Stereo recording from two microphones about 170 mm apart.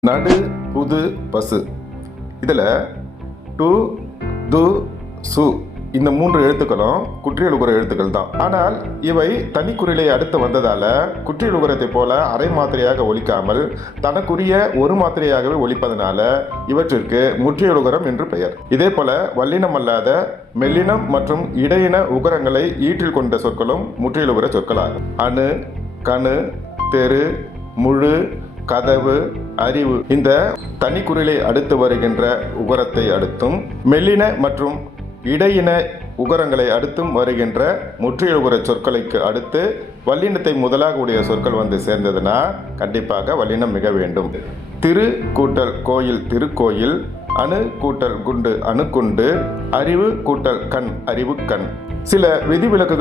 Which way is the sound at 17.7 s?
15° right (ahead or behind).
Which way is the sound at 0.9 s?
20° right (ahead or behind).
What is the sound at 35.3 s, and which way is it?
Speech, 15° right (ahead or behind).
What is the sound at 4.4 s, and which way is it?
Speech, 20° right (ahead or behind).